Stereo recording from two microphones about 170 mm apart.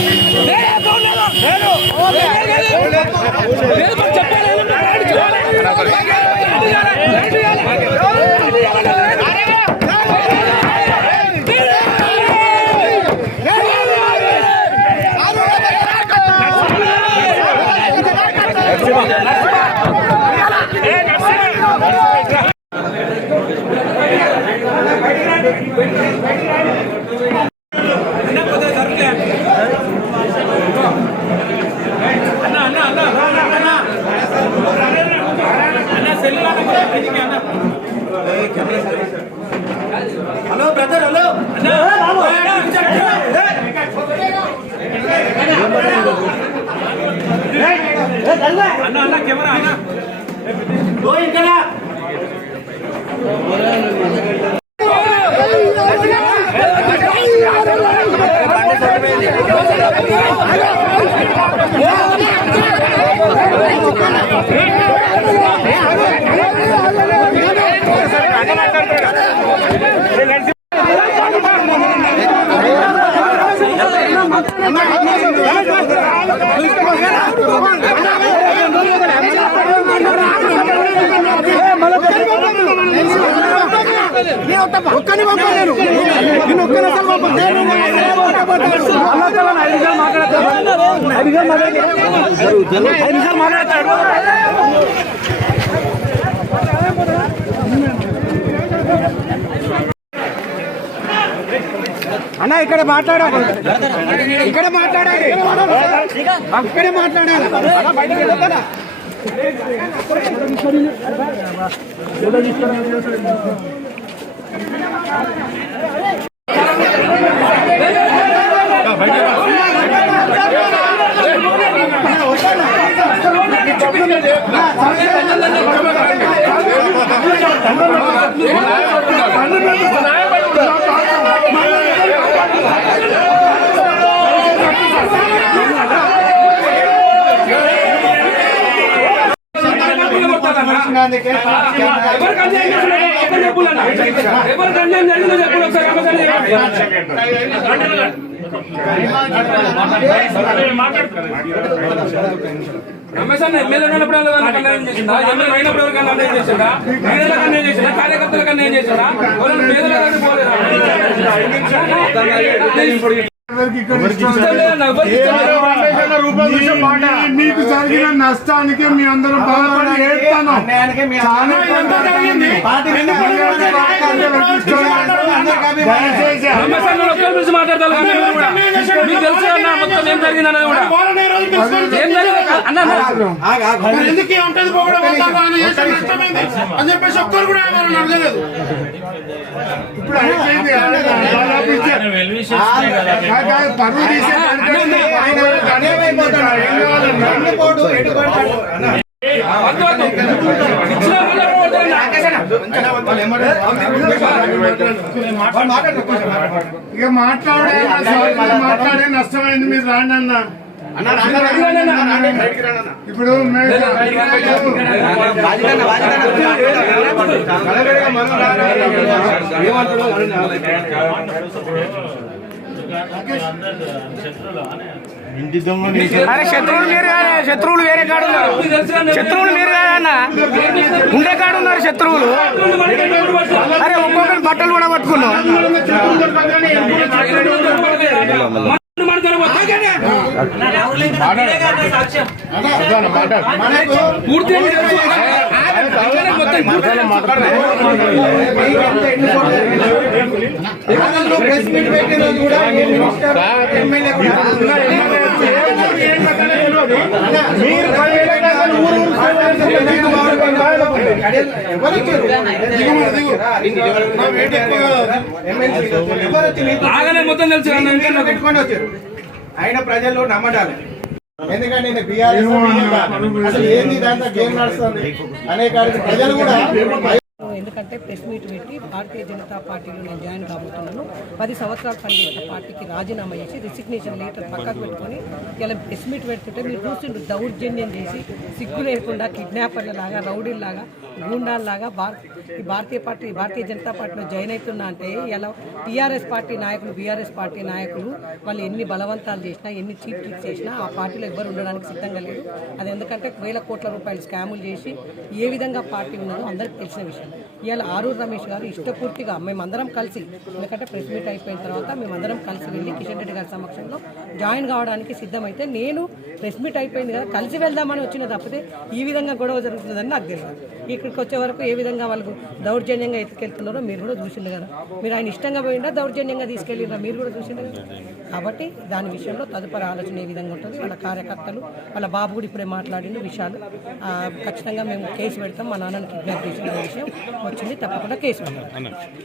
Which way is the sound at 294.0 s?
35° left (ahead or behind).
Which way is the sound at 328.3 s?
30° left (ahead or behind).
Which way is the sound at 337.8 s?
35° left (ahead or behind).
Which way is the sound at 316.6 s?
35° left (ahead or behind).